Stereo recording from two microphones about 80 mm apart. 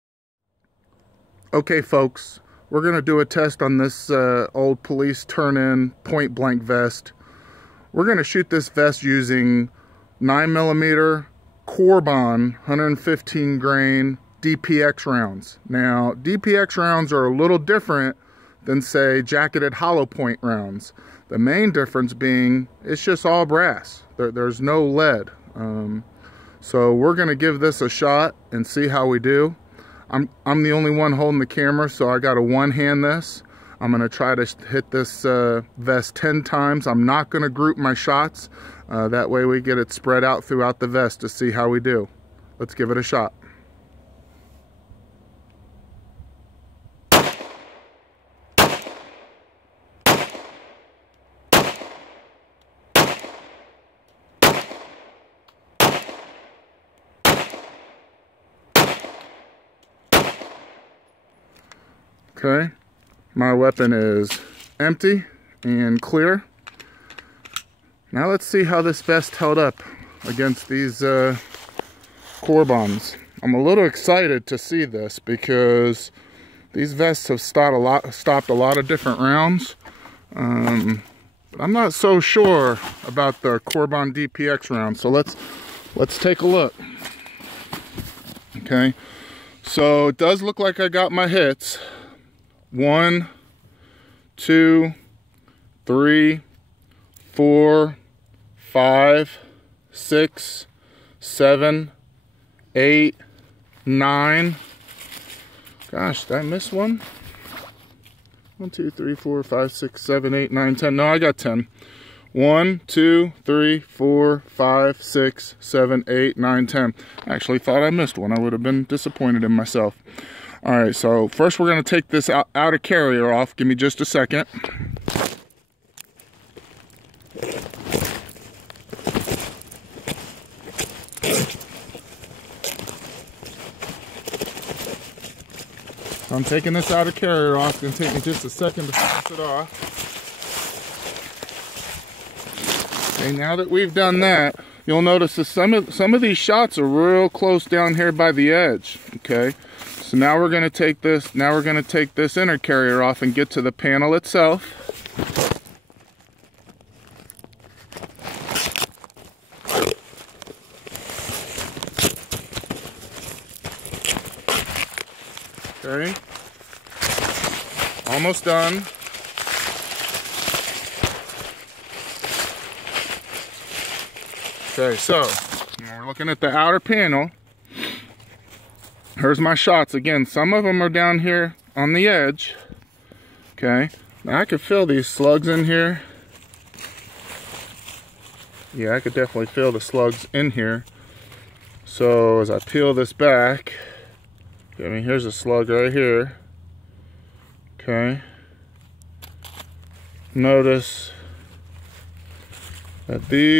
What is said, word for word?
Okay, folks, we're going to do a test on this uh, old police turn-in point-blank vest. We're going to shoot this vest using nine millimeter Corbon one fifteen grain D P X rounds. Now, D P X rounds are a little different than, say, jacketed hollow point rounds. The main difference being it's just all brass. There, there's no lead. Um, so we're going to give this a shot and see how we do. I'm, I'm the only one holding the camera, so I got to one-hand this. I'm going to try to hit this uh, vest ten times. I'm not going to group my shots. Uh, that way we get it spread out throughout the vest to see how we do. Let's give it a shot. Okay, my weapon is empty and clear. Now let's see how this vest held up against these uh, Corbons. I'm a little excited to see this because these vests have stopped a lot, stopped a lot of different rounds. Um, but I'm not so sure about the Corbon D P X round, so let's let's take a look. Okay, so it does look like I got my hits. One, two, three, four, five, six, seven, eight, nine. Gosh, did I miss one? One, two, three, four, five, six, seven, eight, nine, ten. No, I got ten. One, two, three, four, five, six, seven, eight, nine, ten. I actually thought I missed one. I would have been disappointed in myself. All right, so first we're going to take this out, outer carrier off. Give me just a second. So I'm taking this outer carrier off. It's going to take me just a second to finish it off. Okay, now that we've done that, you'll notice that some of, some of these shots are real close down here by the edge, okay? So now we're going to take this, now we're going to take this inner carrier off and get to the panel itself. Okay. Almost done. Okay, so we're looking at the outer panel. Here's my shots. Again, some of them are down here on the edge. Okay, now I could feel these slugs in here. Yeah, I could definitely feel the slugs in here. So as I peel this back, I mean, here's a slug right here. Okay, notice that these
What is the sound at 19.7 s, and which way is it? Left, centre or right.
Speech, right.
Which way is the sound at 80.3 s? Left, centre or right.
Right.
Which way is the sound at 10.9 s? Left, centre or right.
Right.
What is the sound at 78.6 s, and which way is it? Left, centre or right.
Speech, right.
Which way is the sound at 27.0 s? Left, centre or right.
Right.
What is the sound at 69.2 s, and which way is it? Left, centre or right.
Speech, centre.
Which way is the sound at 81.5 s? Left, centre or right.
Right.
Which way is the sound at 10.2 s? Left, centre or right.
Right.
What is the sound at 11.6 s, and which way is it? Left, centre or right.
Speech, right.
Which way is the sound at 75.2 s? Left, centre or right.
Right.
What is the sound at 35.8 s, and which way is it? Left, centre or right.
Speech, right.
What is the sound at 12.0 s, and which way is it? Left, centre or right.
Speech, right.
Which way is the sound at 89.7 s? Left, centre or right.
Centre.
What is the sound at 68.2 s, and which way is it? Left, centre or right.
Speech, right.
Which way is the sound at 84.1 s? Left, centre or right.
Right.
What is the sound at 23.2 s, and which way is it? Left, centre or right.
Speech, right.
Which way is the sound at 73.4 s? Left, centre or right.
Right.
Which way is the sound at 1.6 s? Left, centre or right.
Right.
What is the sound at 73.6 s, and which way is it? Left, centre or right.
Speech, right.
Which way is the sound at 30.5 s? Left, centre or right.
Right.